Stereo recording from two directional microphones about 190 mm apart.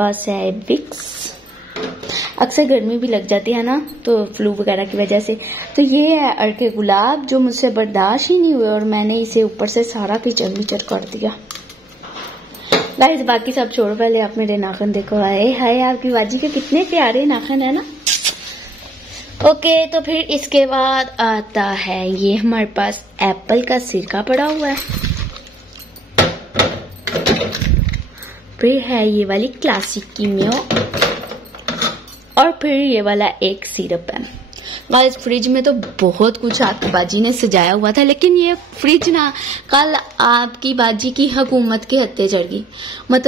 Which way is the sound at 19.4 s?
10° right (ahead or behind).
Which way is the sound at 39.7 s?
25° right (ahead or behind).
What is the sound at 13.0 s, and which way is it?
A woman's voice, 10° right (ahead or behind).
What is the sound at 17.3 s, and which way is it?
A woman's voice, 25° right (ahead or behind).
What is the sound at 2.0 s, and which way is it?
A woman's voice, 15° right (ahead or behind).